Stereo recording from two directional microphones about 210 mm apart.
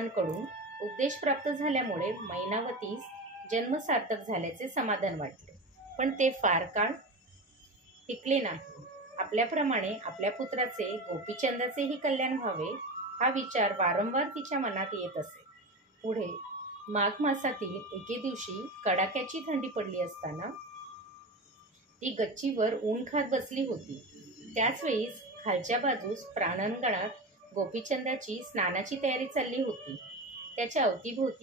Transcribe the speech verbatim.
कडून उपदेश प्राप्त झाल्यामुळे मैनावतीस जन्म सार्थक झाल्याचे समाधान वाटले, पण ते फार काळ टिकले नाही. आपल्याप्रमाणे आपल्या पुत्राचे गोपीचंदाचेही कल्याण व्हावे हा विचार वारंवार तिच्या मनात येत असे. पुढे माघ मासातील एके दिवशी कडाक्याची थंडी पडली असताना ती गच्चीवर ऊन खात बसली होती. त्याचवेळीस खालच्या बाजूस प्रांगणात गोपीचंदाची स्नानाची तयारी चालली होती. त्याच्या अवतीभोवती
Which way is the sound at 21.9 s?
35° right (ahead or behind).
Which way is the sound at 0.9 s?
35° right (ahead or behind).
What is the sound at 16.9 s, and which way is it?
A woman's voice, 35° right (ahead or behind).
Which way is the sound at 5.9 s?
35° right (ahead or behind).